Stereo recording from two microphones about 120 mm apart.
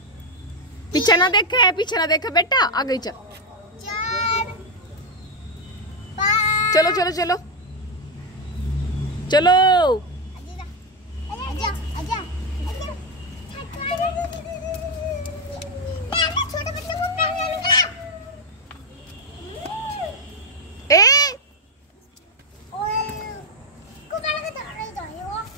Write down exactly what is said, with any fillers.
पीछे ना देखे, पीछे ना देखे बेटा, आ गई। चल चलो चलो चलो चलो। ए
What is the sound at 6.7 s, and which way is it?
A woman's voice, 30° left (ahead or behind).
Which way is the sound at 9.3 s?
40° left (ahead or behind).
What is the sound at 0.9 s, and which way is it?
A woman's voice, 35° left (ahead or behind).